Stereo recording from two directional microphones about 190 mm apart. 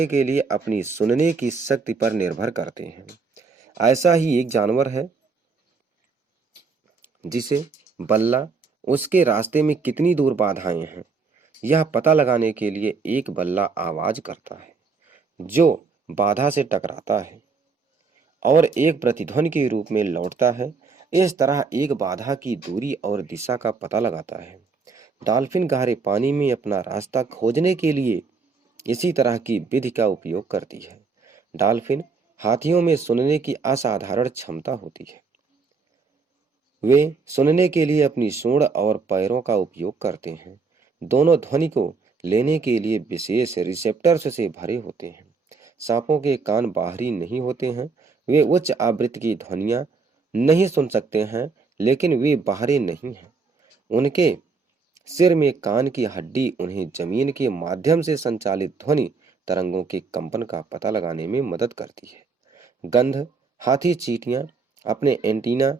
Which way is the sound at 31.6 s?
15° right (ahead or behind).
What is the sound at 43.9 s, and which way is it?
Speech, 15° right (ahead or behind).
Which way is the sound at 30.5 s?
15° right (ahead or behind).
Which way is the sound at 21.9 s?
15° right (ahead or behind).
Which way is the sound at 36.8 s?
15° right (ahead or behind).